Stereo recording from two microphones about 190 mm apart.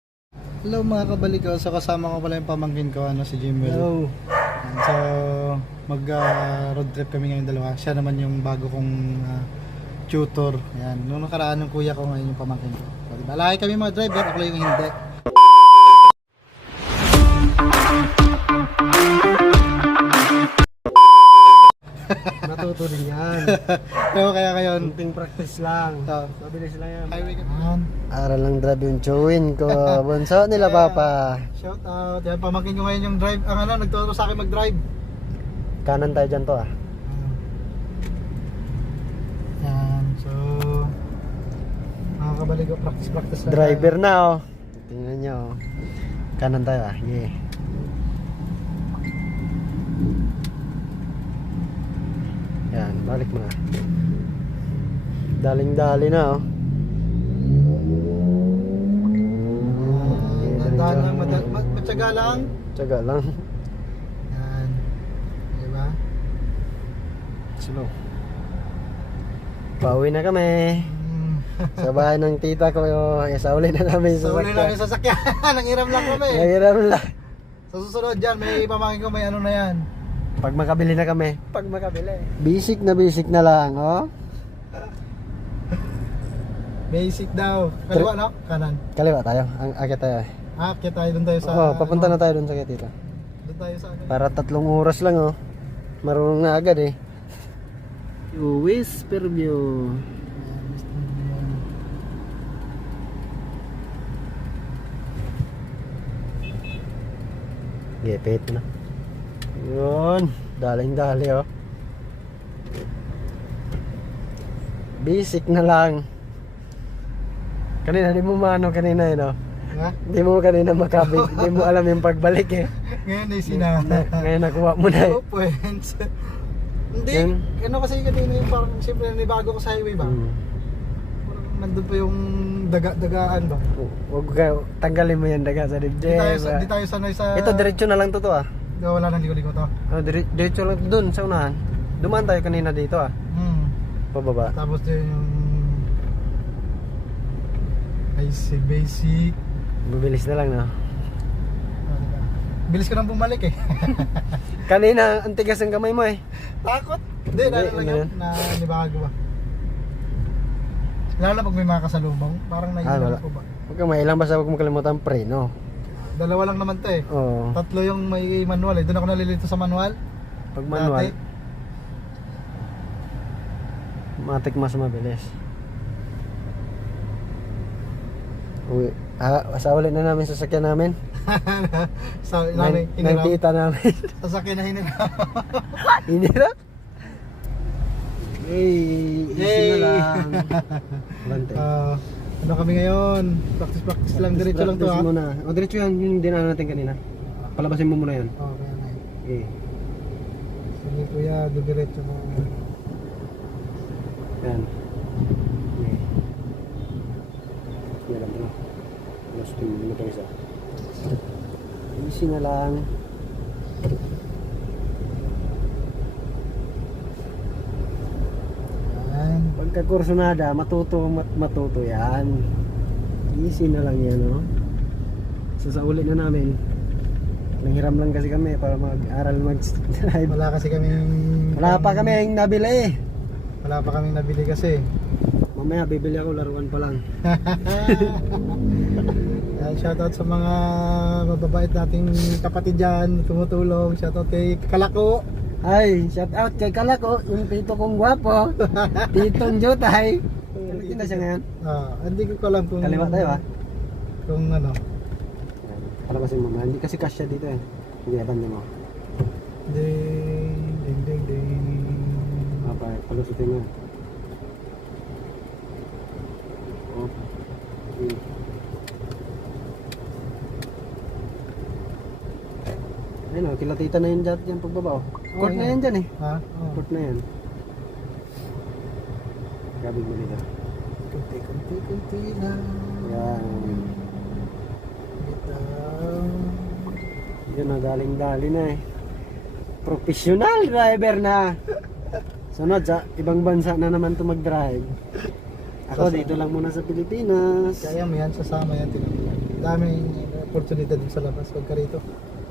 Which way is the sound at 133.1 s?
20° right (ahead or behind).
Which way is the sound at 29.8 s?
Centre (ahead or behind).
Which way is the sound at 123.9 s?
Centre (ahead or behind).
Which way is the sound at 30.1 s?
20° right (ahead or behind).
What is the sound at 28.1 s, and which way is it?
A man's voice, 15° right (ahead or behind).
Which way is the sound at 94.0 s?
5° right (ahead or behind).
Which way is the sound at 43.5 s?
Centre (ahead or behind).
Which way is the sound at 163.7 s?
Centre (ahead or behind).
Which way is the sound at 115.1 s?
5° left (ahead or behind).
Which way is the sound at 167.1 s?
5° right (ahead or behind).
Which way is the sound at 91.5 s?
15° right (ahead or behind).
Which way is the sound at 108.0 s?
5° left (ahead or behind).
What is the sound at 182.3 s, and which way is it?
Speech, 5° right (ahead or behind).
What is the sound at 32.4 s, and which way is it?
A man's voice, 10° right (ahead or behind).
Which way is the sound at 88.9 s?
15° right (ahead or behind).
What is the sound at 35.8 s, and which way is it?
A man's voice, 20° right (ahead or behind).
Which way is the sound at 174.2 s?
Centre (ahead or behind).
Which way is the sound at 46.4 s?
Centre (ahead or behind).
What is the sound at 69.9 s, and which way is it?
Speech, 10° left (ahead or behind).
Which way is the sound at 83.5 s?
10° right (ahead or behind).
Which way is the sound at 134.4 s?
10° right (ahead or behind).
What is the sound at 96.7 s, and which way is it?
Speech, 5° right (ahead or behind).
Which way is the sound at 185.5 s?
10° left (ahead or behind).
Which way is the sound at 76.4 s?
Centre (ahead or behind).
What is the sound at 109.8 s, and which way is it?
Speech, centre (ahead or behind).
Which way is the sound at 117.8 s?
Centre (ahead or behind).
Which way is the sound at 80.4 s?
Centre (ahead or behind).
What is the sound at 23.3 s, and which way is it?
Speech, centre (ahead or behind).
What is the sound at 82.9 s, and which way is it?
Speech, 30° right (ahead or behind).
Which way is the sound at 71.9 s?
Centre (ahead or behind).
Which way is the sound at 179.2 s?
5° right (ahead or behind).